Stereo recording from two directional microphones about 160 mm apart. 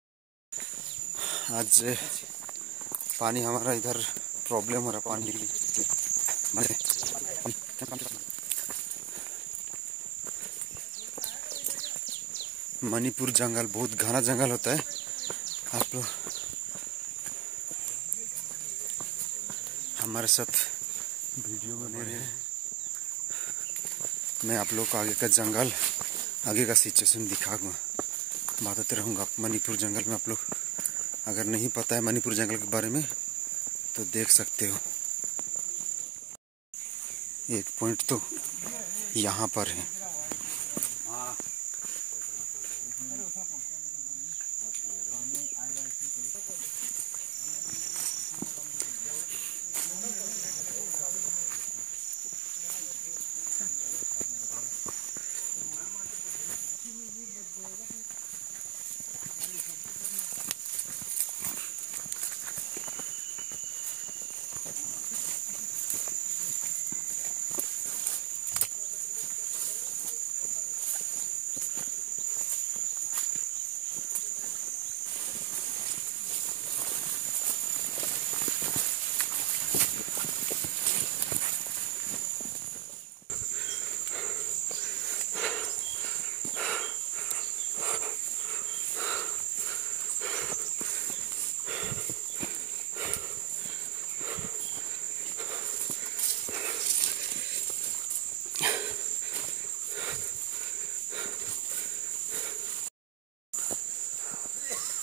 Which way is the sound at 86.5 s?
Centre (ahead or behind).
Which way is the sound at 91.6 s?
10° right (ahead or behind).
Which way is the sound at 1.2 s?
10° right (ahead or behind).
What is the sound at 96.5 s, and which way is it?
Dog, 15° right (ahead or behind).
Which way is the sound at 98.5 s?
15° right (ahead or behind).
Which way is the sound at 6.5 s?
10° right (ahead or behind).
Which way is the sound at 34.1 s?
5° right (ahead or behind).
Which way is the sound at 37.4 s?
5° left (ahead or behind).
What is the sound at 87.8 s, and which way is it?
Cricket, 10° right (ahead or behind).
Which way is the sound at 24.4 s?
Centre (ahead or behind).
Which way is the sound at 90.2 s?
Centre (ahead or behind).